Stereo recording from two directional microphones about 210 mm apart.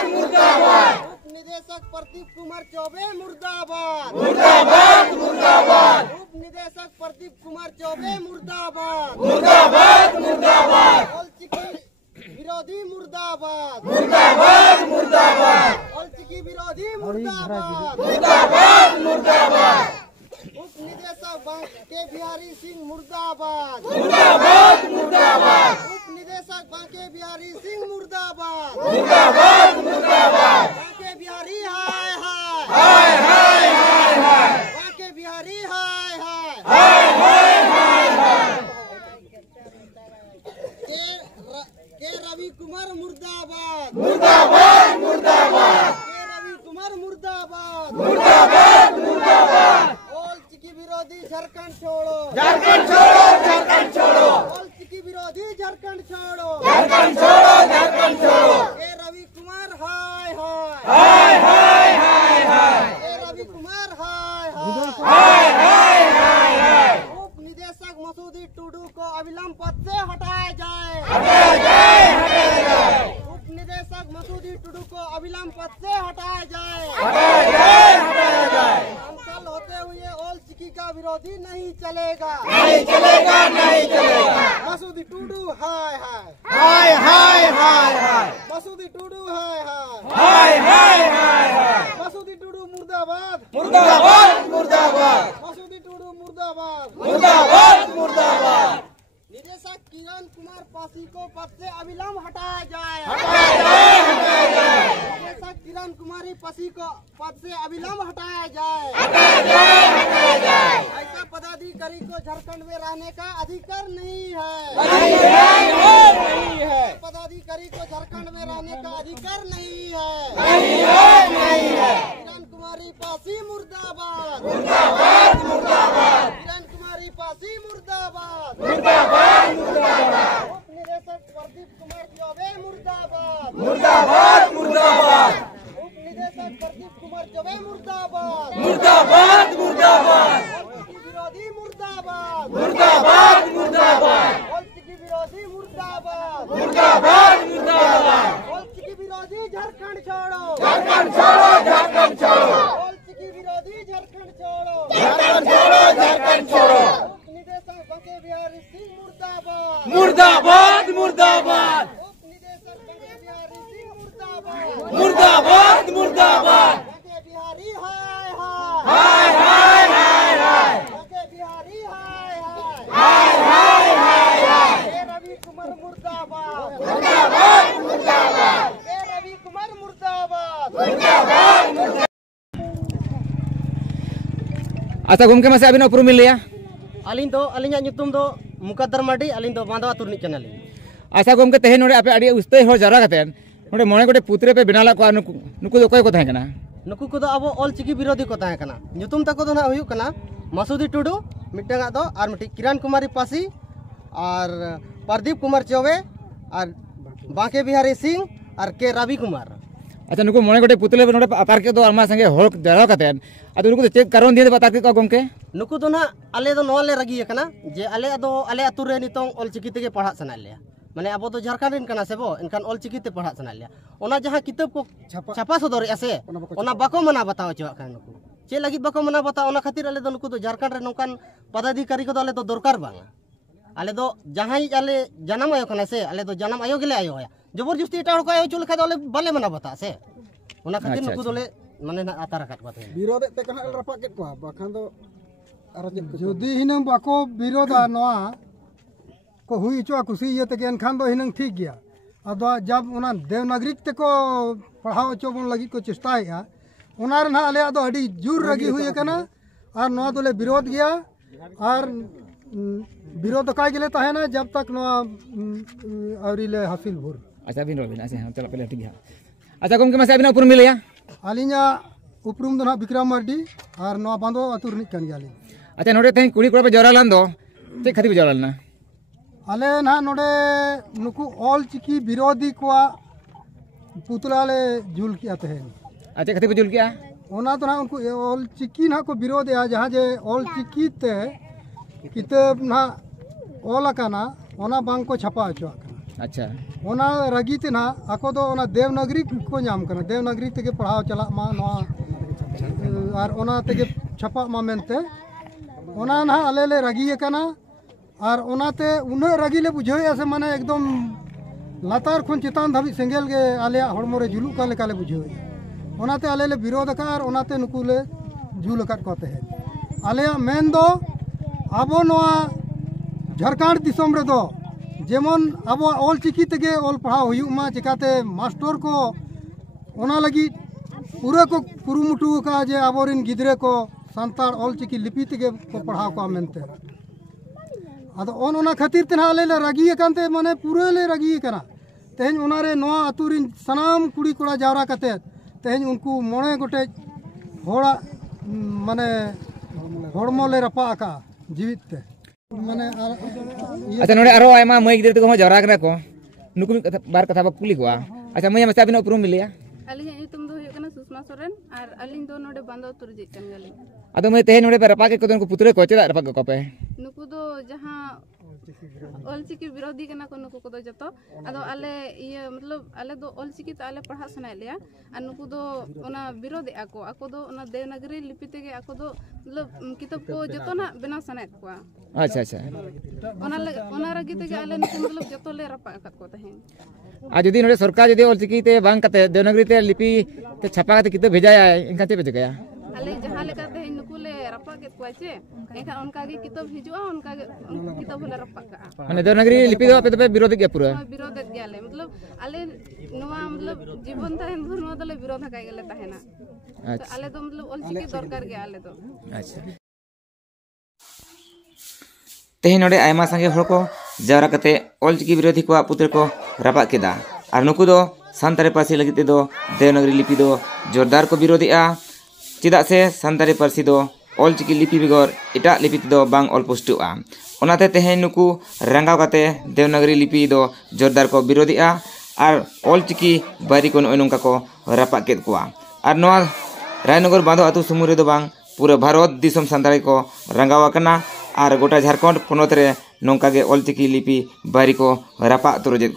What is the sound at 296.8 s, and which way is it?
Speech, 5° left (ahead or behind).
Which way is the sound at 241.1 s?
5° right (ahead or behind).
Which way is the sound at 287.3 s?
5° left (ahead or behind).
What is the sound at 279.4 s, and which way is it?
A man's voice, centre (ahead or behind).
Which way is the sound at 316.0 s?
Centre (ahead or behind).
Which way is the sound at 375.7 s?
Centre (ahead or behind).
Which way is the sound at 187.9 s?
5° right (ahead or behind).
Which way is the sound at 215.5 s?
Centre (ahead or behind).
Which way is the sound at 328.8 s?
Centre (ahead or behind).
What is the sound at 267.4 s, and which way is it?
A man's voice, 40° right (ahead or behind).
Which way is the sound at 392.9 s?
5° right (ahead or behind).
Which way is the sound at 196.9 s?
5° right (ahead or behind).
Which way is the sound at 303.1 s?
5° left (ahead or behind).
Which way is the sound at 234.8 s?
Centre (ahead or behind).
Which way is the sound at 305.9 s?
5° left (ahead or behind).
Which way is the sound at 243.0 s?
20° right (ahead or behind).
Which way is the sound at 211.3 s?
40° right (ahead or behind).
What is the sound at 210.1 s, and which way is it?
Speech, 45° right (ahead or behind).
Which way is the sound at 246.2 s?
25° left (ahead or behind).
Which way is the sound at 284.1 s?
Centre (ahead or behind).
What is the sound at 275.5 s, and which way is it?
Speech, 50° right (ahead or behind).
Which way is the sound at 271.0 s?
Centre (ahead or behind).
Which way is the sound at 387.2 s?
55° right (ahead or behind).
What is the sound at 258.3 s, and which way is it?
A man's voice, 5° left (ahead or behind).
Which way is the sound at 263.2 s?
5° left (ahead or behind).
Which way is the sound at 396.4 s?
5° right (ahead or behind).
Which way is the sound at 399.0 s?
65° right (ahead or behind).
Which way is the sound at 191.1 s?
45° right (ahead or behind).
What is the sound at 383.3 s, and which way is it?
Speech, centre (ahead or behind).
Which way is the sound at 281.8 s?
5° left (ahead or behind).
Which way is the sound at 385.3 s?
Centre (ahead or behind).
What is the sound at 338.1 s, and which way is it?
Speech, centre (ahead or behind).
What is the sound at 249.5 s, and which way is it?
Speech, 15° left (ahead or behind).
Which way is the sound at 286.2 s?
55° right (ahead or behind).